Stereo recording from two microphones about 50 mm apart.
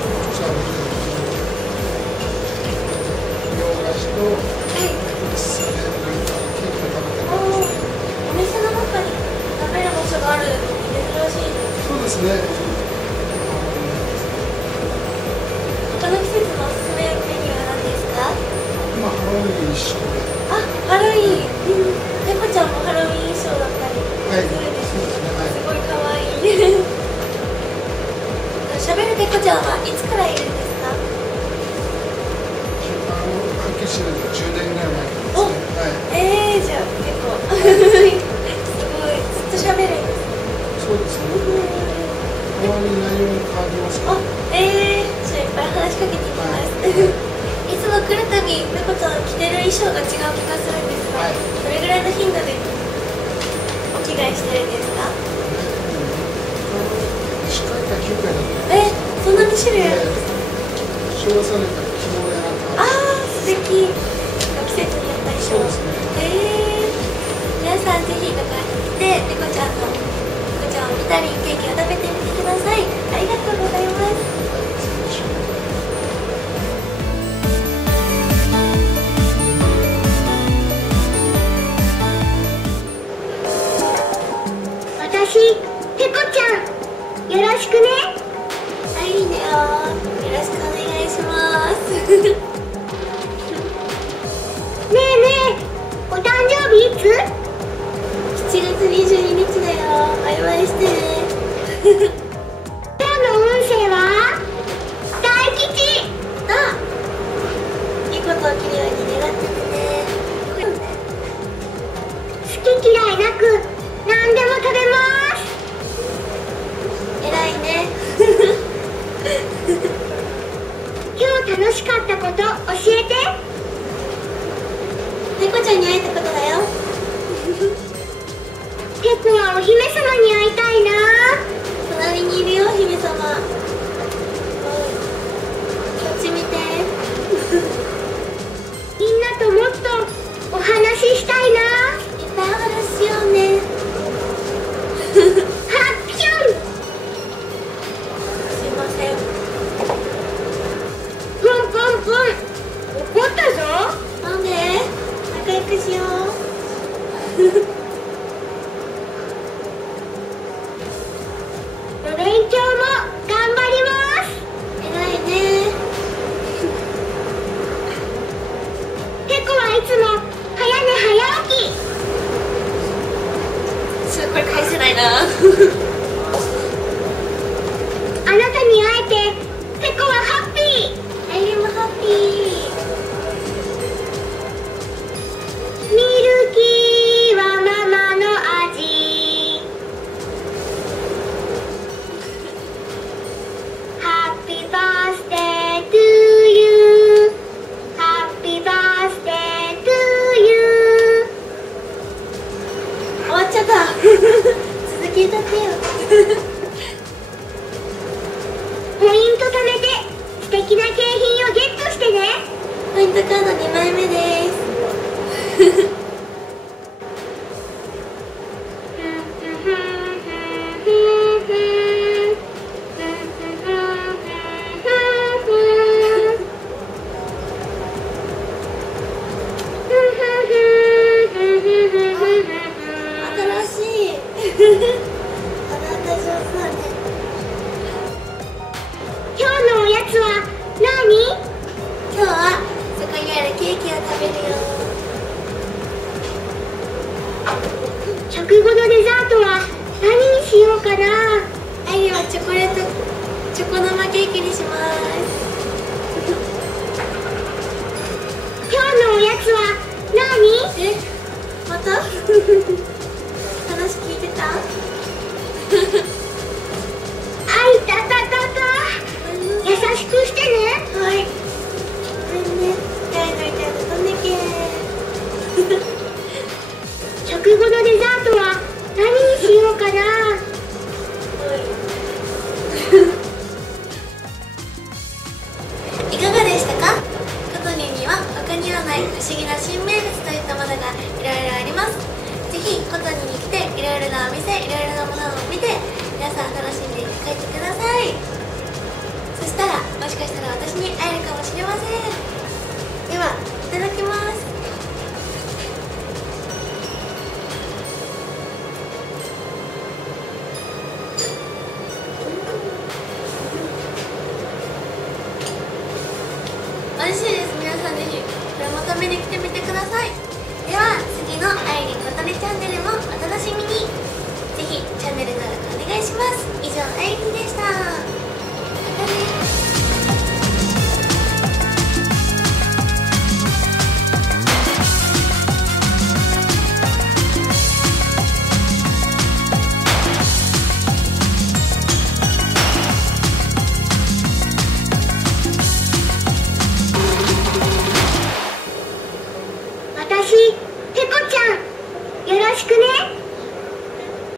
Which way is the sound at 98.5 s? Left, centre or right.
Centre.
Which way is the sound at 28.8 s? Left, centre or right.
Centre.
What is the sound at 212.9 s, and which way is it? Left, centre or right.
A woman's voice, centre.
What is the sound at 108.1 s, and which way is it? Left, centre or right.
Music, centre.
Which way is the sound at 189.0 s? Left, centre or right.
Centre.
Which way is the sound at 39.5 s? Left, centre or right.
Centre.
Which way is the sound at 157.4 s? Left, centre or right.
Centre.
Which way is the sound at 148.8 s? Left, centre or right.
Centre.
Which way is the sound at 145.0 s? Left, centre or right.
Centre.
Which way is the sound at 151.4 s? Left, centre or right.
Centre.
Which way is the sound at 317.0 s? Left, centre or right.
Centre.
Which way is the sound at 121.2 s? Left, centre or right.
Centre.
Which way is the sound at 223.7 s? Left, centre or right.
Centre.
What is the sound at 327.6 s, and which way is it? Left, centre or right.
Music, centre.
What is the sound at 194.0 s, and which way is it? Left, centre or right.
Child singing, centre.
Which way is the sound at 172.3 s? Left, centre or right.
Centre.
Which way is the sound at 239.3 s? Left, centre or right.
Centre.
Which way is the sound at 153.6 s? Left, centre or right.
Centre.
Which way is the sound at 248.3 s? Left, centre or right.
Centre.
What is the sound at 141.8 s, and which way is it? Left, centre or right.
Child singing, centre.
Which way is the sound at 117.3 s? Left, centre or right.
Centre.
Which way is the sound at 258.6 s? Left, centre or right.
Centre.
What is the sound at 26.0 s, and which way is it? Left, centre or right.
Music, centre.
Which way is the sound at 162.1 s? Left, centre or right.
Centre.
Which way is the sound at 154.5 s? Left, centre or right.
Centre.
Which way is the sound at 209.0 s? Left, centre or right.
Centre.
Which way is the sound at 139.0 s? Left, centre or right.
Centre.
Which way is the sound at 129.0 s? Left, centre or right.
Centre.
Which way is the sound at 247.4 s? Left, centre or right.
Centre.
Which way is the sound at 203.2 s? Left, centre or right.
Centre.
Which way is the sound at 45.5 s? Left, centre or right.
Centre.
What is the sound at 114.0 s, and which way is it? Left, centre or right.
Music, centre.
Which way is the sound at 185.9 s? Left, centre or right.
Centre.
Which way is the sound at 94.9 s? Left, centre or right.
Centre.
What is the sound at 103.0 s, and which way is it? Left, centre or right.
Music, centre.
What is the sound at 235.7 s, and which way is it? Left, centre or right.
Music, centre.